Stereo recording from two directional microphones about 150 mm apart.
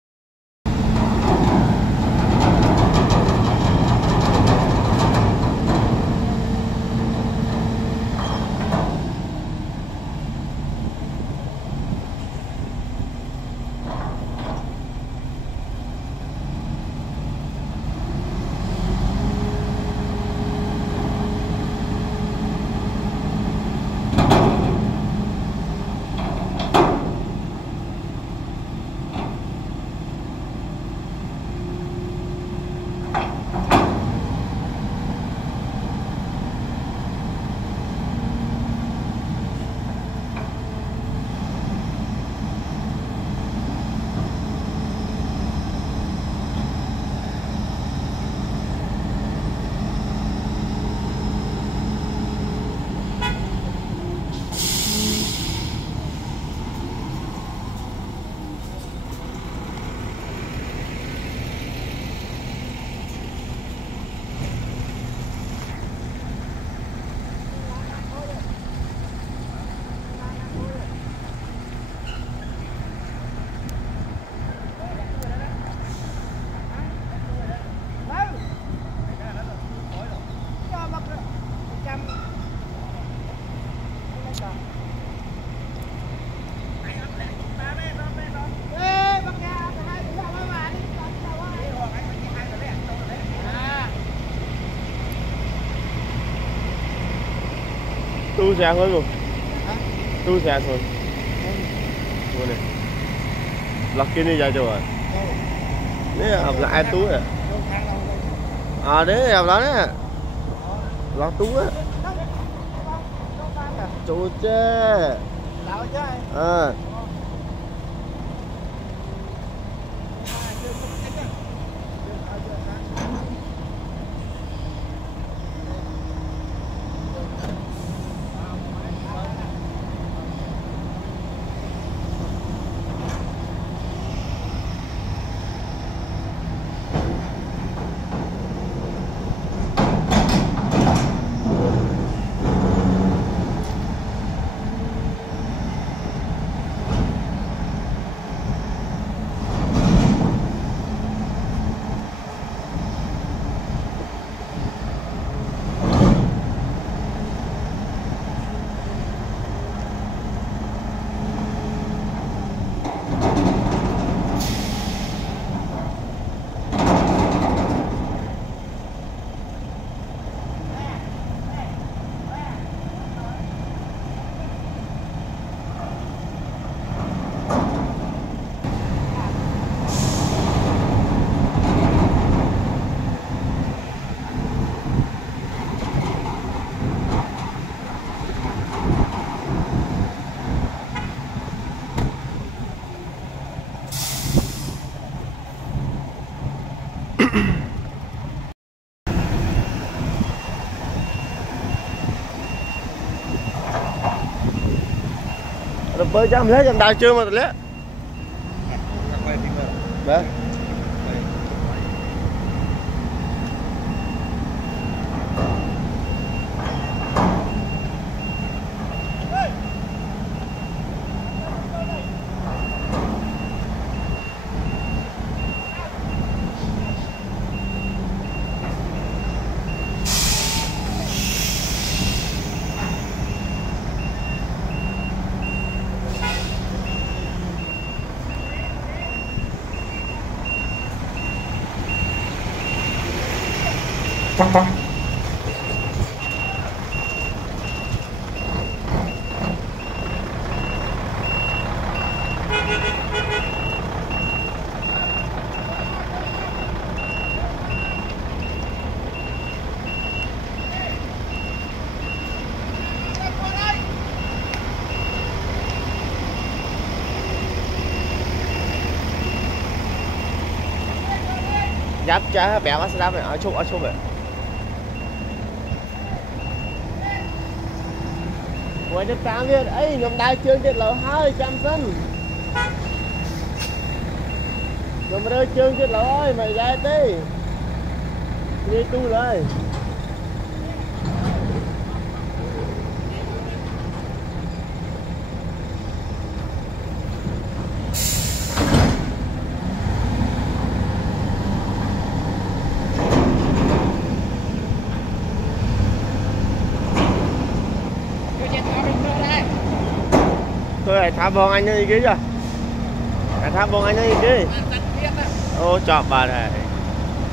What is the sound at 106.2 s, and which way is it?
Speech, 20° right (ahead or behind).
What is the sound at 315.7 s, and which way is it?
Speech, centre (ahead or behind).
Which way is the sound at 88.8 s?
40° left (ahead or behind).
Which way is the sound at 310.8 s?
10° left (ahead or behind).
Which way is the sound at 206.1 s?
20° left (ahead or behind).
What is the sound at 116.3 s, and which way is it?
Speech, 25° right (ahead or behind).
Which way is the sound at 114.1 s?
30° right (ahead or behind).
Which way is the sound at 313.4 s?
10° left (ahead or behind).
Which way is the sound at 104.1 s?
Centre (ahead or behind).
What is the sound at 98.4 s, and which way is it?
Speech, 5° left (ahead or behind).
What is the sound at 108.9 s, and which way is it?
Speech, 15° right (ahead or behind).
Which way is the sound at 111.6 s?
15° right (ahead or behind).